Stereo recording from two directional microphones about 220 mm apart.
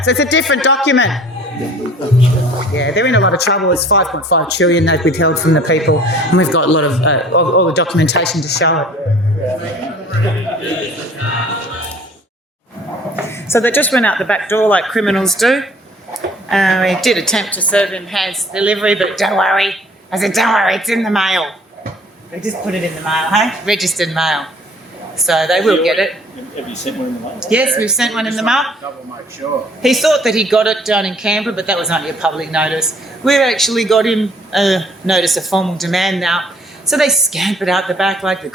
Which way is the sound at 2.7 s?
55° left (ahead or behind).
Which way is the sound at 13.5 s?
10° left (ahead or behind).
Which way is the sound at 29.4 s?
20° right (ahead or behind).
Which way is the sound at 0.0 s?
50° left (ahead or behind).